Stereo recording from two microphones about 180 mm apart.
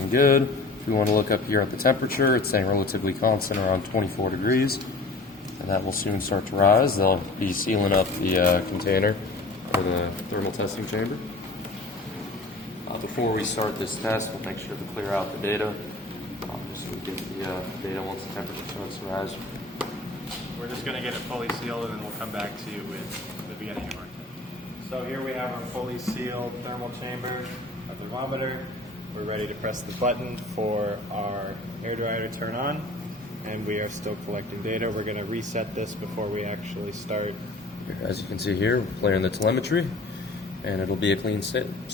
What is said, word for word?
Good. If we want to look up here at the temperature, it's saying relatively constant around twenty-four degrees, and that will soon start to rise. They'll be sealing up the uh, container for the thermal testing chamber. Uh, before we start this test, we'll make sure to clear out the data, um, just so we get the uh, data once the temperature starts to rise. We're just going to get it fully sealed, and then we'll come back to you with the beginning of our test. So here we have our fully sealed thermal chamber, a thermometer. We're ready to press the button for our air dryer to turn on, and we are still collecting data. We're going to reset this before we actually start. As you can see here, we're playing the telemetry, and it'll be a clean state.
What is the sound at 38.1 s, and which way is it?
Speech, 65° left (ahead or behind).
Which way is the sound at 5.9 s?
55° left (ahead or behind).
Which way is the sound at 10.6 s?
90° left.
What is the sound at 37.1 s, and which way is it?
Speech, 40° right (ahead or behind).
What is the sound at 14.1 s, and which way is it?
Speech, 10° left (ahead or behind).